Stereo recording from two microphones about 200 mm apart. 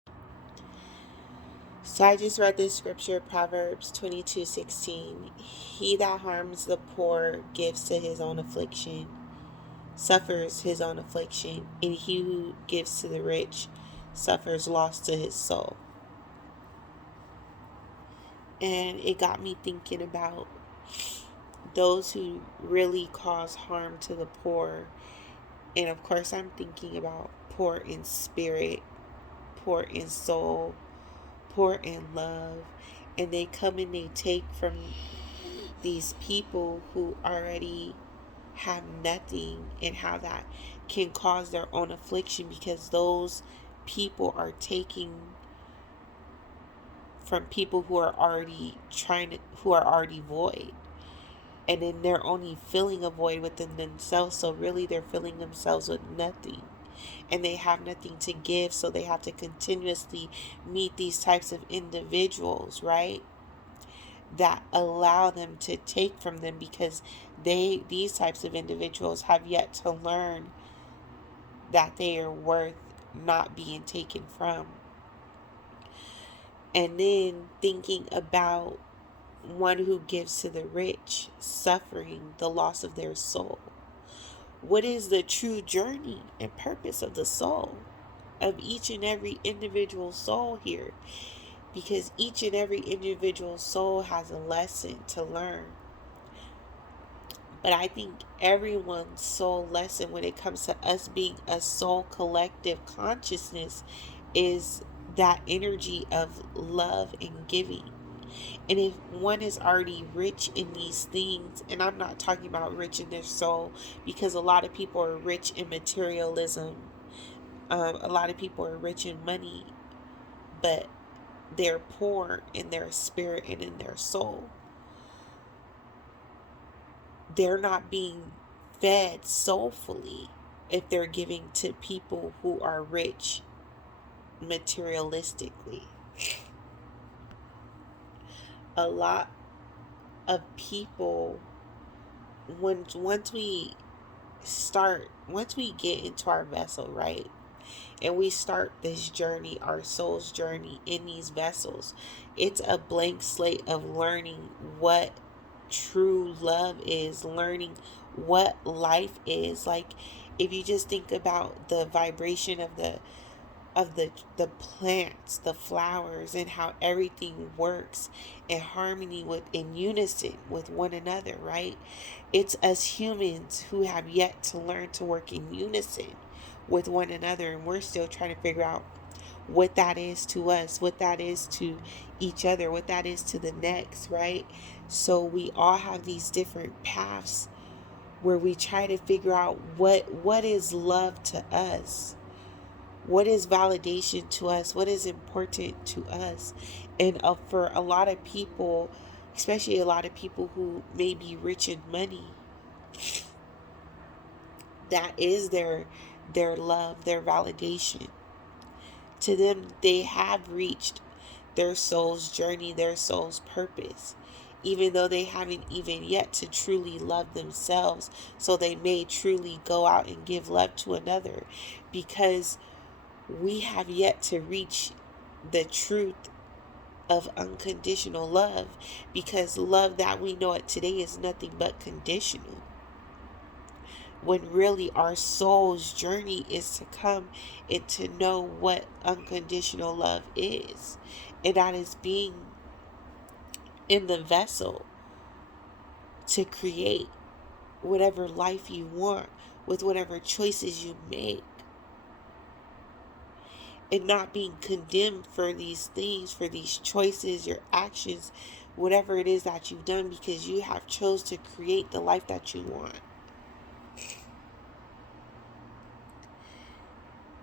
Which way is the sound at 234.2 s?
35° left (ahead or behind).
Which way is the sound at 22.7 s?
35° left (ahead or behind).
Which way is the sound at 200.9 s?
35° left (ahead or behind).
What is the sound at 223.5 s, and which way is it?
Speech, 35° left (ahead or behind).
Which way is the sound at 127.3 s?
30° left (ahead or behind).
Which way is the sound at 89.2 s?
35° left (ahead or behind).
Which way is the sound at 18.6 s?
35° left (ahead or behind).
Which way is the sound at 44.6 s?
35° left (ahead or behind).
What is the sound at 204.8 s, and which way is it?
Speech, 35° left (ahead or behind).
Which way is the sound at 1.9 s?
35° left (ahead or behind).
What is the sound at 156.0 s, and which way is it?
Speech, 30° left (ahead or behind).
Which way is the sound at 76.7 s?
35° left (ahead or behind).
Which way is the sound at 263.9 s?
45° left (ahead or behind).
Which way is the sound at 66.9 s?
35° left (ahead or behind).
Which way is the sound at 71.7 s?
35° left (ahead or behind).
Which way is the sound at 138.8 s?
35° left (ahead or behind).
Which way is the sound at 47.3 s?
35° left (ahead or behind).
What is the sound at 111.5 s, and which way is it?
A woman's voice, 35° left (ahead or behind).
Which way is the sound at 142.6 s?
35° left (ahead or behind).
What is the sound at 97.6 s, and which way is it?
Speech, 35° left (ahead or behind).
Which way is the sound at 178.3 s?
35° left (ahead or behind).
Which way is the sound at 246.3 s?
30° left (ahead or behind).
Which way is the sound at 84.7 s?
30° left (ahead or behind).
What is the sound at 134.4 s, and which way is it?
Speech, 30° left (ahead or behind).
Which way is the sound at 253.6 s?
35° left (ahead or behind).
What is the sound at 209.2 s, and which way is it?
Speech, 35° left (ahead or behind).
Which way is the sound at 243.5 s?
35° left (ahead or behind).